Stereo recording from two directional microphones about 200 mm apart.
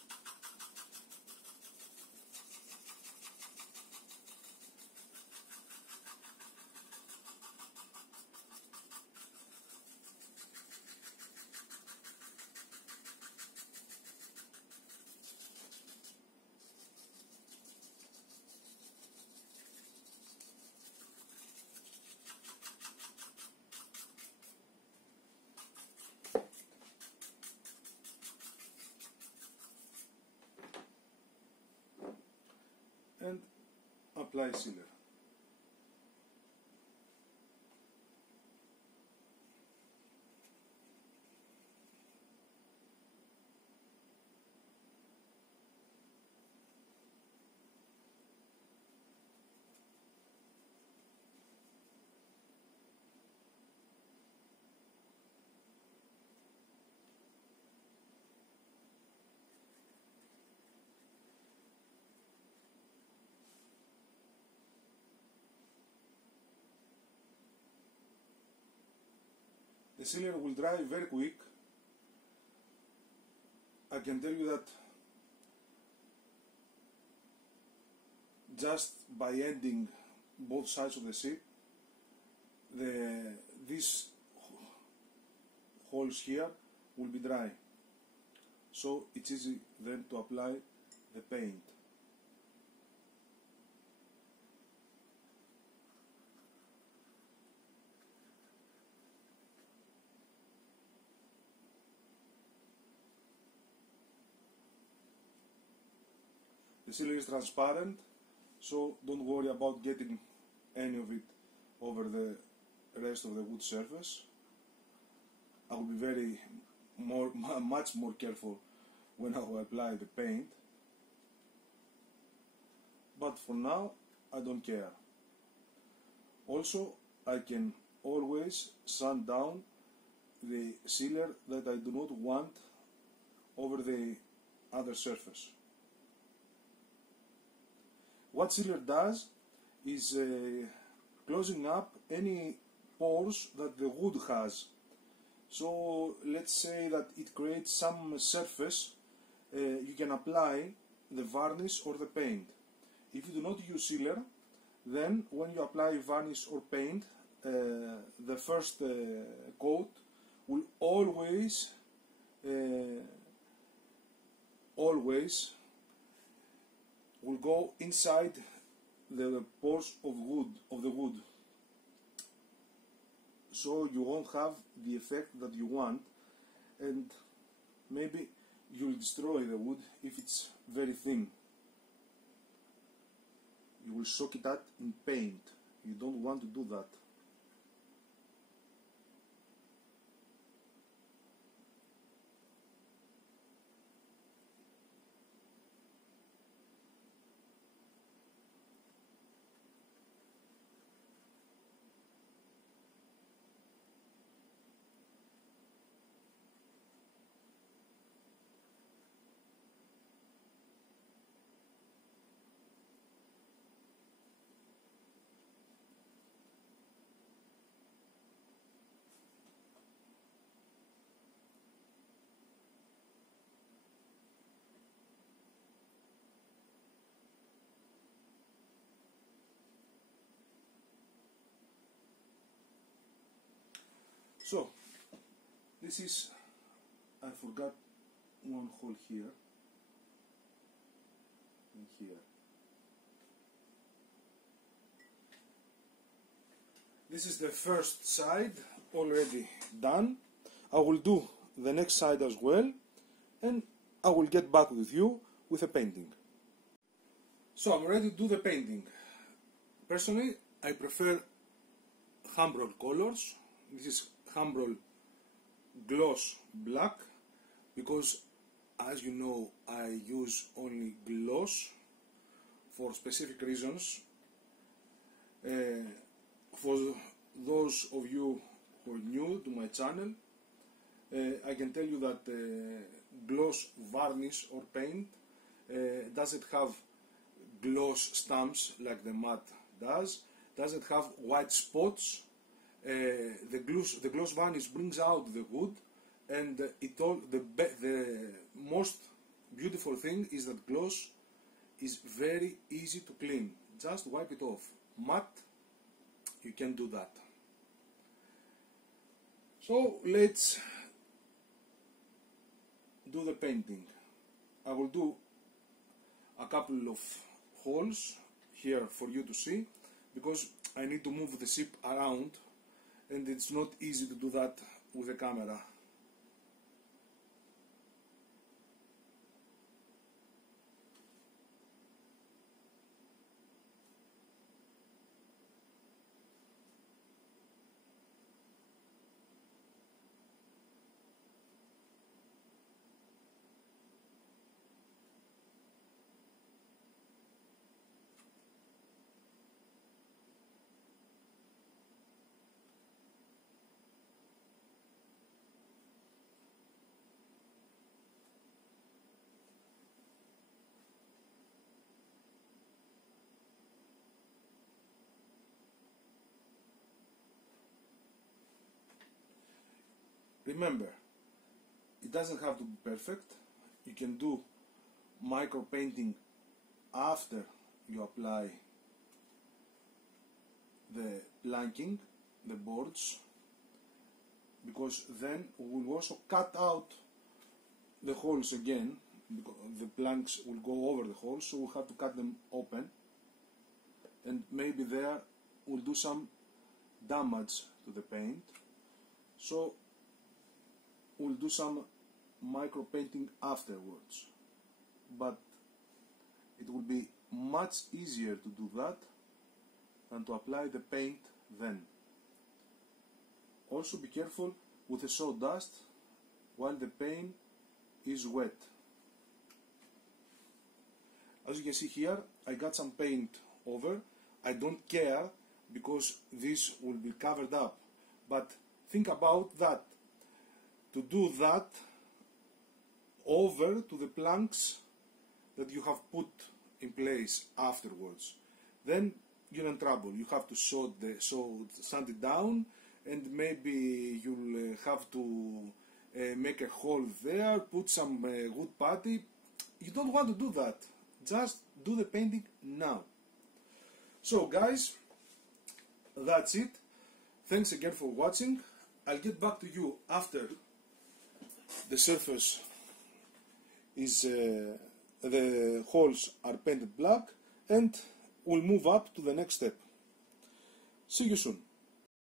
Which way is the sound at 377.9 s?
30° right (ahead or behind).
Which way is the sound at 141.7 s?
30° right (ahead or behind).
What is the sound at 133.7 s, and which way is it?
Speech, 30° right (ahead or behind).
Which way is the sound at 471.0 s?
30° right (ahead or behind).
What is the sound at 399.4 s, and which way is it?
Speech, 25° right (ahead or behind).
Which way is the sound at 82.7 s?
35° right (ahead or behind).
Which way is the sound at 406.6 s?
25° right (ahead or behind).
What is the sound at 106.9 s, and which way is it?
Speech, 35° right (ahead or behind).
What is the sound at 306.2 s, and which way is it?
Speech, 50° right (ahead or behind).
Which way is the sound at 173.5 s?
25° right (ahead or behind).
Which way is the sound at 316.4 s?
40° right (ahead or behind).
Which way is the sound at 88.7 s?
35° right (ahead or behind).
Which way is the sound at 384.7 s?
25° right (ahead or behind).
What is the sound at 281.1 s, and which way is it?
Speech, 45° right (ahead or behind).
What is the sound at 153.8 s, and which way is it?
Speech, 25° right (ahead or behind).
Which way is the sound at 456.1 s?
45° right (ahead or behind).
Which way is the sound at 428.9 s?
40° right (ahead or behind).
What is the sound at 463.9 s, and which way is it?
Speech, 45° right (ahead or behind).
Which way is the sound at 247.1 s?
45° right (ahead or behind).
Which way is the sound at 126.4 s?
30° right (ahead or behind).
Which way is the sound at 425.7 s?
40° right (ahead or behind).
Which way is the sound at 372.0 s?
30° right (ahead or behind).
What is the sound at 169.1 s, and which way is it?
Speech, 25° right (ahead or behind).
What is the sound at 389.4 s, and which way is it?
Speech, 40° right (ahead or behind).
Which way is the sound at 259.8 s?
50° right (ahead or behind).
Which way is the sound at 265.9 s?
45° right (ahead or behind).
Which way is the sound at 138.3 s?
30° right (ahead or behind).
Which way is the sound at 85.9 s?
35° right (ahead or behind).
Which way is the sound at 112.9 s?
30° right (ahead or behind).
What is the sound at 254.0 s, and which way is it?
Speech, 35° right (ahead or behind).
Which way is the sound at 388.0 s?
30° right (ahead or behind).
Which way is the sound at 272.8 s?
50° right (ahead or behind).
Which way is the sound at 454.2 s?
50° right (ahead or behind).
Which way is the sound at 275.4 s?
45° right (ahead or behind).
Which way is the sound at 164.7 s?
25° right (ahead or behind).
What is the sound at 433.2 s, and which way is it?
Speech, 35° right (ahead or behind).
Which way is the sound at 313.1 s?
35° right (ahead or behind).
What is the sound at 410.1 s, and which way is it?
Speech, 25° right (ahead or behind).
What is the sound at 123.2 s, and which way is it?
Speech, 30° right (ahead or behind).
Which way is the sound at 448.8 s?
45° right (ahead or behind).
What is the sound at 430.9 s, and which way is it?
Speech, 40° right (ahead or behind).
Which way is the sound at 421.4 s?
35° right (ahead or behind).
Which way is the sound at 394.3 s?
25° right (ahead or behind).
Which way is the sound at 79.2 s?
35° right (ahead or behind).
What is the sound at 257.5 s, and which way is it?
Speech, 45° right (ahead or behind).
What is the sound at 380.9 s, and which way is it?
Speech, 30° right (ahead or behind).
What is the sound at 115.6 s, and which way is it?
Speech, 30° right (ahead or behind).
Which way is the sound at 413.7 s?
25° right (ahead or behind).